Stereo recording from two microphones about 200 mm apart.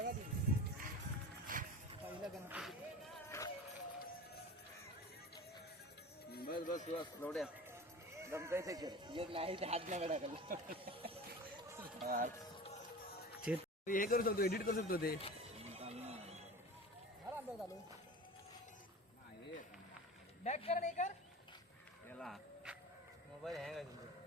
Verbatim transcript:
बस बस बस लोड्या जमतायचं कर येत नाही ते हात नाही टाकलं हे करू शकतो एडिट करू शकतो ते बॅक कर नाही कर याला मोबाईल हँग आहे तुमचा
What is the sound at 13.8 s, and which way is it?
Speech, 45° left (ahead or behind).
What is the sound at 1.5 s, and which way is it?
Music, 45° right (ahead or behind).